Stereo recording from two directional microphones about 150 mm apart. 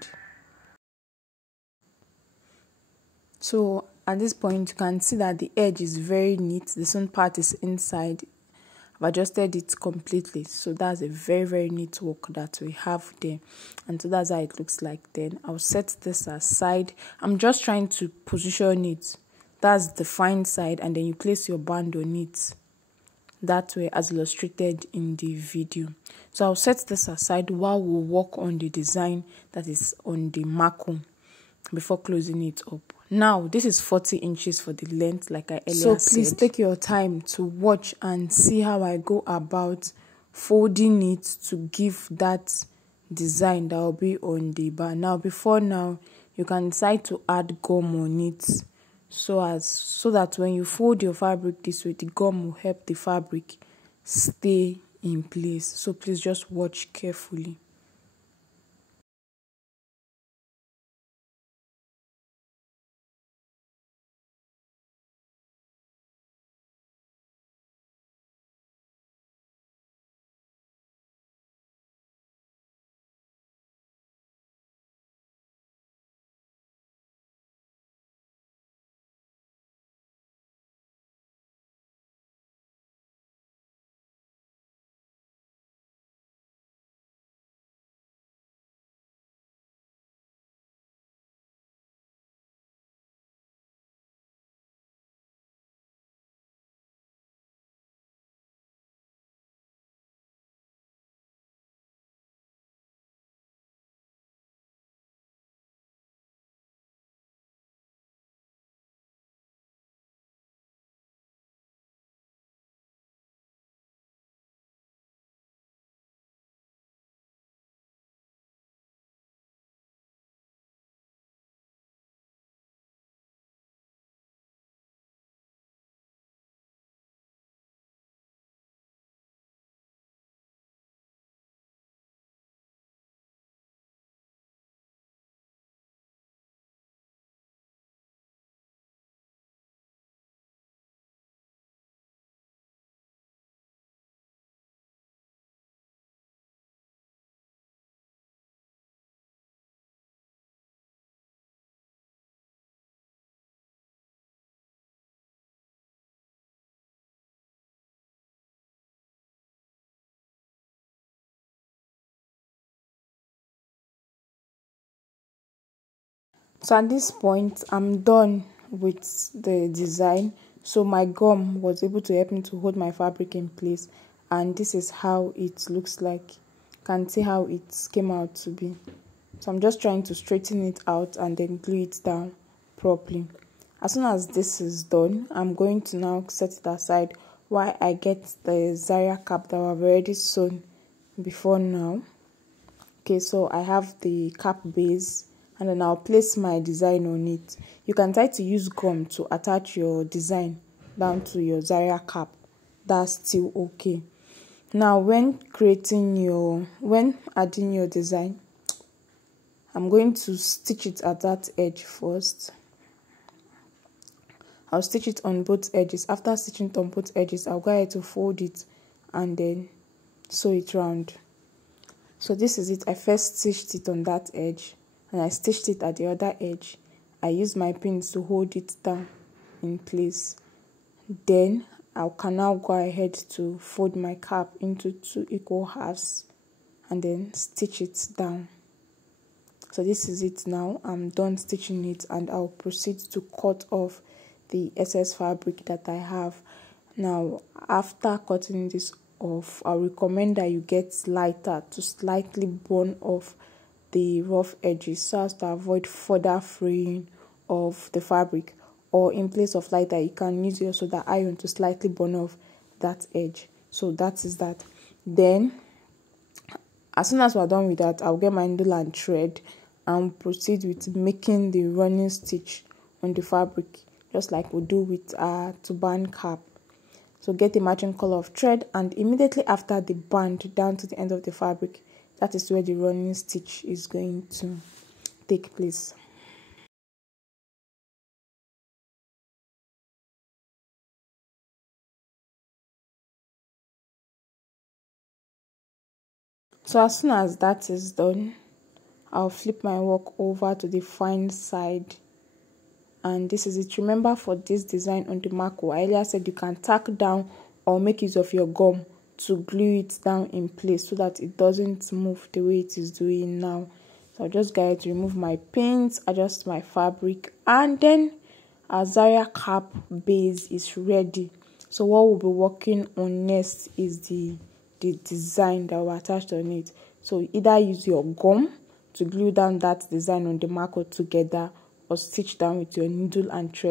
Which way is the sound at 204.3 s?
15° left (ahead or behind).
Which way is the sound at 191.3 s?
25° left (ahead or behind).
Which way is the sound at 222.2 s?
25° left (ahead or behind).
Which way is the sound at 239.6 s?
15° left (ahead or behind).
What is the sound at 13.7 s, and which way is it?
A woman's voice, 15° left (ahead or behind).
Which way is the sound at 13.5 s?
5° left (ahead or behind).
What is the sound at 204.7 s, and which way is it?
A woman's voice, 25° left (ahead or behind).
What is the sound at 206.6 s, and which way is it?
Speech, 15° left (ahead or behind).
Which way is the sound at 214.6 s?
20° left (ahead or behind).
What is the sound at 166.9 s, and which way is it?
A woman's voice, 25° left (ahead or behind).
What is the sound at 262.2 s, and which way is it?
A woman's voice, 20° left (ahead or behind).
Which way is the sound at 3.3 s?
20° left (ahead or behind).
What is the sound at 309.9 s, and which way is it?
A woman's voice, 15° left (ahead or behind).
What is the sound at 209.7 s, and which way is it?
A woman's voice, 20° left (ahead or behind).